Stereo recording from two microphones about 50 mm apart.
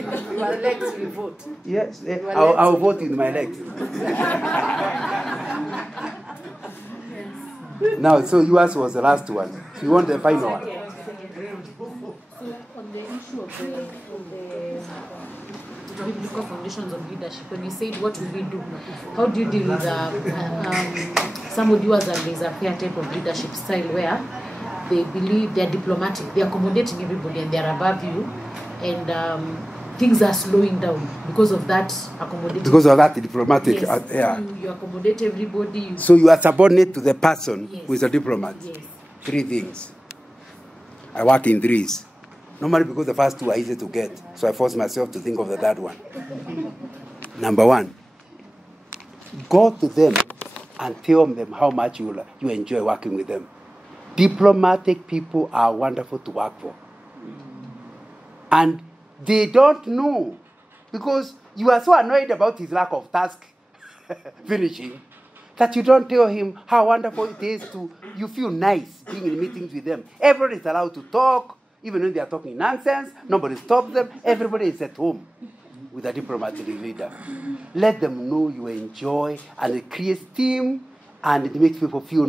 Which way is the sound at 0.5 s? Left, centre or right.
Centre.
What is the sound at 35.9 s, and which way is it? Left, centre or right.
Speech, left.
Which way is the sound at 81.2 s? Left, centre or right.
Centre.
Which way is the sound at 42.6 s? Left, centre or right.
Centre.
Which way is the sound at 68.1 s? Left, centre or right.
Centre.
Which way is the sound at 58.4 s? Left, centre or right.
Centre.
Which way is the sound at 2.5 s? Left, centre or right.
Right.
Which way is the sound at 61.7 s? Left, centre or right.
Centre.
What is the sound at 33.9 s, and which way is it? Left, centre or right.
Speech, left.